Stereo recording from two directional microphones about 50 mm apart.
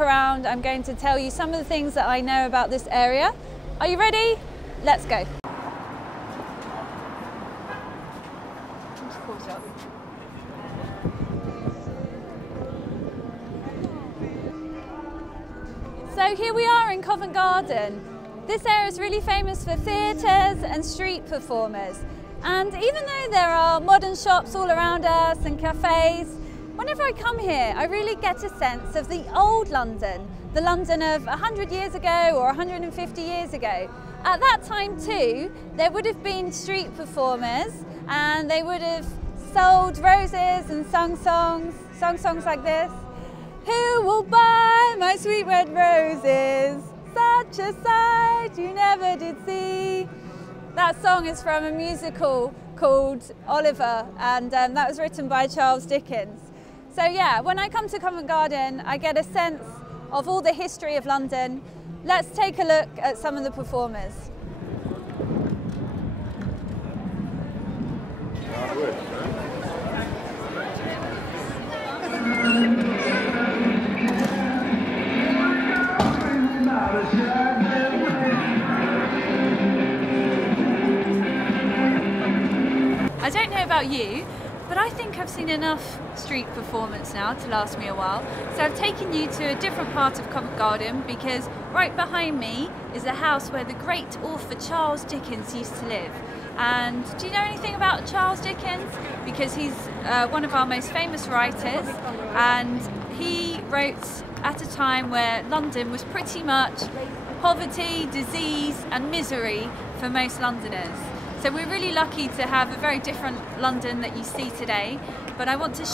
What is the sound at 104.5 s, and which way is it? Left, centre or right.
A woman's voice, centre.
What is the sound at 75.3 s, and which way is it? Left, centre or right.
Music, centre.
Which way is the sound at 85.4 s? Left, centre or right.
Centre.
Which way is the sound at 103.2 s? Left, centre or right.
Centre.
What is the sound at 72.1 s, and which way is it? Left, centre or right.
Chatter, left.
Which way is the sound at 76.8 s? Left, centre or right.
Left.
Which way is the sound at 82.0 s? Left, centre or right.
Centre.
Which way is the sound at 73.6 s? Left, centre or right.
Centre.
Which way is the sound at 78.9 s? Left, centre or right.
Centre.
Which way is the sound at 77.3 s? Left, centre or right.
Centre.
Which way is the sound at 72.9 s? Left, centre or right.
Left.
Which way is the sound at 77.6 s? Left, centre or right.
Left.